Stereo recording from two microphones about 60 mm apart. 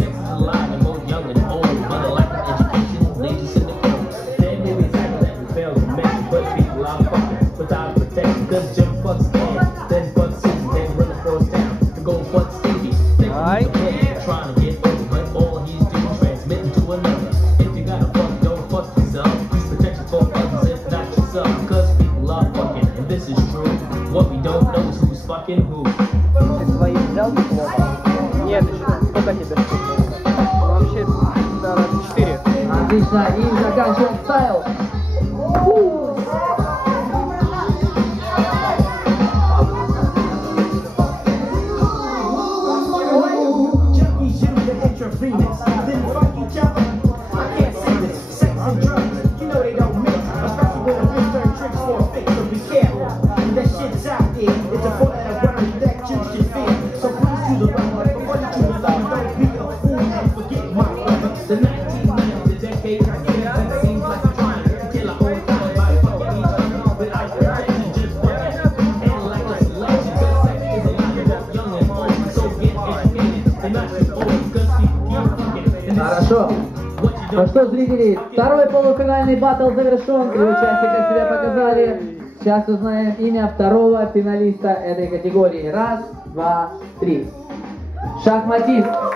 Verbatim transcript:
It's alive and both young and old, but a lack of education, they just in the cold. They may be exactly that we fail to make, but people are fucking without protection. Cause Jim fucks in, then fucks in, then run the force down to go fuck Stevie. Alright. Trying to get over, but all he's doing transmitting to another. If you gotta fuck, don't fuck yourself. Use protection for others, if not yourself. Cause people are fucking, and this is true. What we don't know is who's fucking who. Ты свои взял диплом? Нет еще. Сколько тебе? Вообще, да, четыре. Отлично, и заканчиваем стайл. The nineteen nineties, the decade, it seems like we're trying to kill our own time by fucking each other without protection, just fucking. And like a selection, cause sex is a lot of young and old, so get educated and not just old, cause people keep fucking. Хорошо. Ну что, зрители, второй полуфинальный баттл завершен, три участника себя показали. Сейчас узнаем имя второго финалиста этой категории. Раз, два, три. Шахматист.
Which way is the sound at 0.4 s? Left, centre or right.
Right.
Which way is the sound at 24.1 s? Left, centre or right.
Right.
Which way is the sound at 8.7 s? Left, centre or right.
Right.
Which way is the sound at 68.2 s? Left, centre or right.
Right.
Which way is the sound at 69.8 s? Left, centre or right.
Centre.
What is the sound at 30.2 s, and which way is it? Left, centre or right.
Music, centre.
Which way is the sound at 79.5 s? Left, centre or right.
Right.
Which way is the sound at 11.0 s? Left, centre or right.
Right.